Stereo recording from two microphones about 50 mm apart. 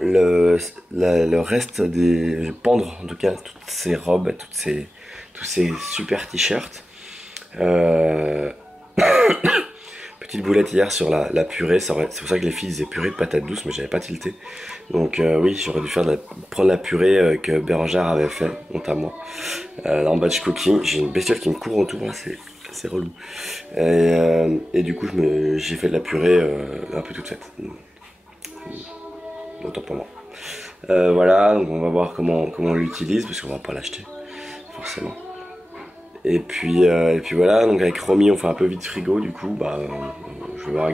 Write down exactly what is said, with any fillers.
le, la, le reste des... Je vais pendre en tout cas toutes ces robes, toutes ces, tous ces super t-shirts. Euh... Petite boulette hier sur la, la purée, c'est pour ça que les filles disaient purée de patates douces, mais j'avais pas tilté. Donc euh, oui, j'aurais dû faire de la, prendre la purée euh, que Bérangère avait fait, honte à moi. Euh, en batch cooking, j'ai une bestiole qui me court autour là, c'est relou. Et, euh, et du coup, j'ai fait de la purée euh, un peu toute faite. Autant pour moi. Euh, voilà, donc on va voir comment, comment on l'utilise, parce qu'on va pas l'acheter, forcément. Et puis, euh, et puis voilà, donc avec Romy on fait un peu vite frigo, du coup, bah, euh, je vais voir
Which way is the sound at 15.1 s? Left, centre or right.
Centre.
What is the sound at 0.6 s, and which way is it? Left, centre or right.
Speech, centre.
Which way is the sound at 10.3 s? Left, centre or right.
Centre.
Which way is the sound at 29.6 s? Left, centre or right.
Centre.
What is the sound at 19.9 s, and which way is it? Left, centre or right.
Speech, centre.